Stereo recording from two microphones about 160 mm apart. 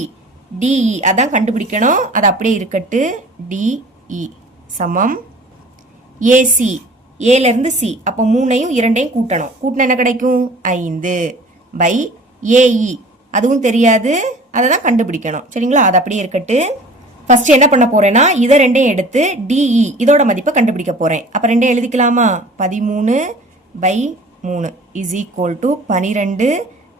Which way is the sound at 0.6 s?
50° right (ahead or behind).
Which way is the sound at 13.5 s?
50° right (ahead or behind).